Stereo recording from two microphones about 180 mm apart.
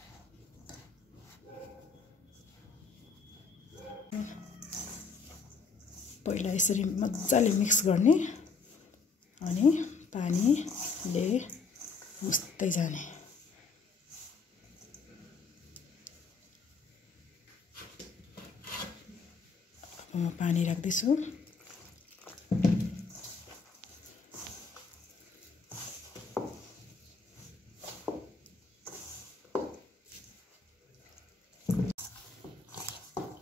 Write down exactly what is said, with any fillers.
पहिला यसरी मजाले मिक्स गर्ने अनि पानीले मुस्दै जाने। म पानी राख्दैछु।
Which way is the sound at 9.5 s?
40° left (ahead or behind).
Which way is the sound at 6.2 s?
40° left (ahead or behind).